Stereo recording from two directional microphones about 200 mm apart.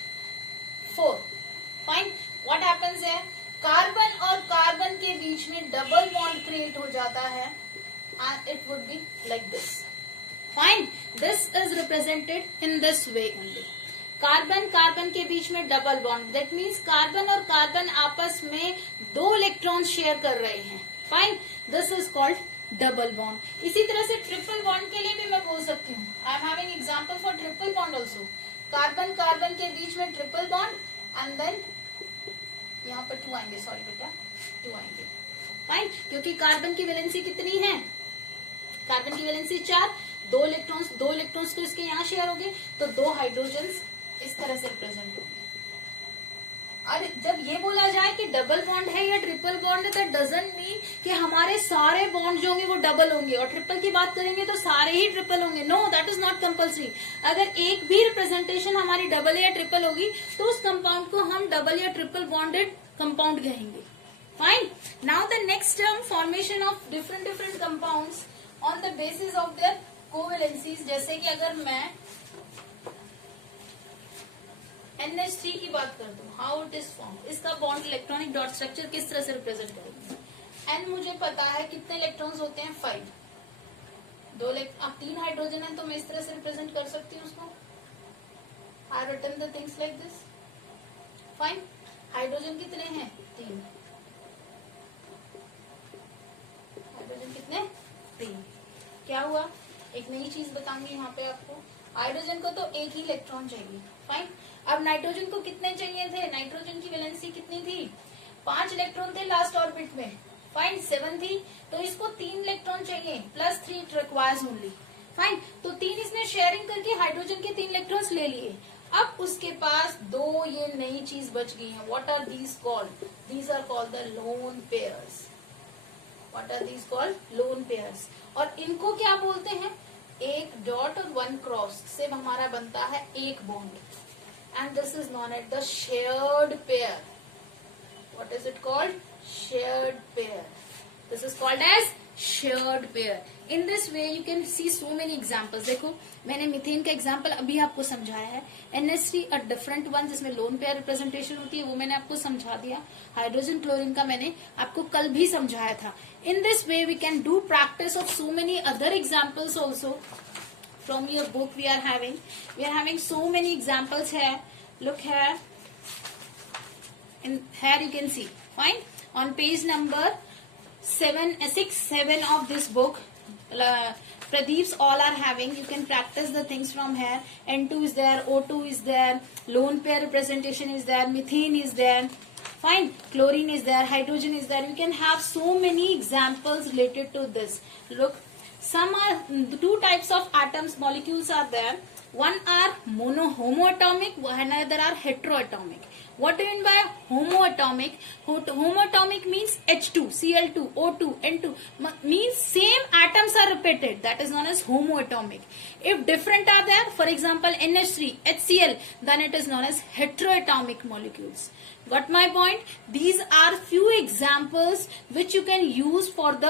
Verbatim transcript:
Four. Fine. What happens है, carbon और carbon के बीच में डबल बॉन्ड क्रिएट हो जाता है and it would be like this. Fine. This is represented in this way only. Carbon carbon के बीच में double bond, that means carbon और कार्बन आपस में दो इलेक्ट्रॉन शेयर कर रहे हैं. Fine. This is called double bond. इसी तरह से ट्रिपल बॉन्ड के लिए भी मैं बोल सकती हूँ. I am having example for triple bond also. Carbon carbon के बीच में ट्रिपल बॉन्ड एंड देन यहाँ पर टू आएंगे. सॉरी बेटा, टू आएंगे. फाइन. क्योंकि कार्बन की वैलेंसी कितनी है, कार्बन की वैलेंसी चार, दो इलेक्ट्रॉन्स दो इलेक्ट्रॉन्स तो इसके यहाँ शेयर होंगे, तो दो हाइड्रोजन्स इस तरह से रिप्रेजेंट होंगे. और जब ये बोला जाए कि डबल बॉन्ड है या ट्रिपल बॉन्ड है, तो डजंट मीन कि हमारे सारे बॉन्ड जो होंगे वो डबल होंगे और ट्रिपल की बात करेंगे तो सारे ही ट्रिपल होंगे. No, that is not compulsory. अगर एक भी रिप्रेजेंटेशन हमारी डबल या ट्रिपल होगी तो उस कंपाउंड को हम डबल या ट्रिपल बॉन्डेड कंपाउंड कहेंगे. Fine. Now the next term, formation of different different compounds on the basis of their कोवेलेंसीज. जैसे कि अगर मैं एन एच थ्री की बात कर दूं, हाउ इट इज फॉर्म, इसका बॉन्ड इलेक्ट्रॉनिक डॉट स्ट्रक्चर किस तरह से रिप्रेजेंट करेंगे. एन मुझे पता है कितने इलेक्ट्रॉन्स होते हैं, फाइव. दो अब तीन हाइड्रोजन है तो मैं इस तरह से रिप्रेजेंट कर सकती हूँ उसको. I written the things like this. Fine. Hydrogen कितने हैं, तीन. हाइड्रोजन कितने, तीन. क्या हुआ, एक नई चीज बताऊंगी यहाँ पे आपको. हाइड्रोजन को तो एक ही इलेक्ट्रॉन चाहिए. फाइन. अब नाइट्रोजन को कितने चाहिए थे, नाइट्रोजन की वैलेंसी कितनी थी, पांच इलेक्ट्रॉन थे लास्ट ऑर्बिट में. फाइन. सेवन थी, तो इसको तीन इलेक्ट्रॉन चाहिए, plus three requires only. Fine. तो तीन इसने शेयरिंग करके हाइड्रोजन के तीन इलेक्ट्रॉन्स ले लिए. अब उसके पास दो ये नई चीज बच गई है. What are these called, these are called the lone pairs. What are these called, lone pairs. और इनको क्या बोलते हैं, एक डॉट और वन क्रॉस से हमारा बनता है एक bond. And this is known as the shared pair. What is it called? Shared pair. This is called as shared pair. In this way you can see so many examples. देखो मैंने methane का example अभी आपको समझाया है. N H three a different one जिसमें lone pair representation होती है, वो मैंने आपको समझा दिया. हाइड्रोजन क्लोरीन का मैंने आपको कल भी समझाया था. In this way we can do practice of so many other examples also. From your book we are having we are having so many examples here. Look here, in here you can see. Fine. On page number seven six seven of this book, uh, Pradeep's all are having. You can practice the things from here. N two is there, O two is there, lone pair representation is there, methane is there. Fine. Chlorine is there, hydrogen is there. You can have so many examples related to this. Look. Some are two types of atoms, molecules are there. One are mono homoatomic, another are heteroatomic. What do you mean by homoatomic? Homoatomic means H two, C L two, O two, N two. Means same atoms are repeated. That is known as homoatomic. If different are there, for example N H three, H C L, then it is known as heteroatomic molecules. Got my point? These are few examples which you can use for the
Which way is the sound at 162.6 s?
35° left (ahead or behind).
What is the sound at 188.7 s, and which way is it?
A woman's voice, 35° left (ahead or behind).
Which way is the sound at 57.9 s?
30° left (ahead or behind).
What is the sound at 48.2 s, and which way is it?
A woman's voice, 35° left (ahead or behind).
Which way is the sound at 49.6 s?
50° left (ahead or behind).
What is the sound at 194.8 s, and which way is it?
A woman's voice, 40° left (ahead or behind).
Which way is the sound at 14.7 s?
30° left (ahead or behind).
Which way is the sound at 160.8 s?
35° left (ahead or behind).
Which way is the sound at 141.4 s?
40° left (ahead or behind).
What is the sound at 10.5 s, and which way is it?
A woman's voice, 40° left (ahead or behind).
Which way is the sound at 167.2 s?
40° left (ahead or behind).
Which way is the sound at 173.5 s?
40° left (ahead or behind).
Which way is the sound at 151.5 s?
40° left (ahead or behind).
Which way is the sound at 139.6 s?
25° left (ahead or behind).